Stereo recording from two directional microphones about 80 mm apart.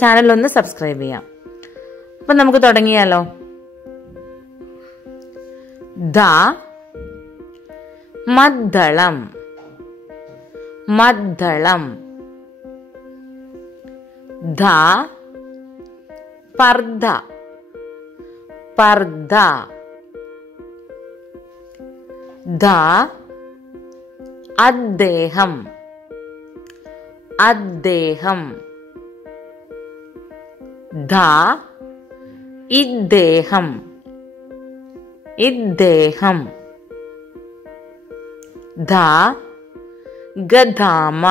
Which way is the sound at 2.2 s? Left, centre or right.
Centre.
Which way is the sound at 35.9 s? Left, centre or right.
Left.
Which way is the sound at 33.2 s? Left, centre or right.
Left.